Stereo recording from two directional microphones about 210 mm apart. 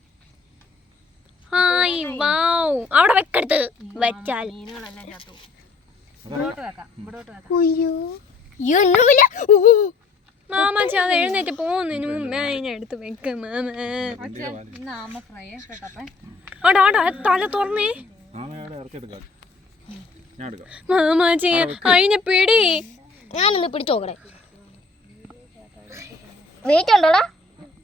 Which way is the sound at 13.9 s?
5° right (ahead or behind).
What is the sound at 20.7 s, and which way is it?
Speech, 5° right (ahead or behind).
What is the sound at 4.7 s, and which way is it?
A woman's voice, 5° left (ahead or behind).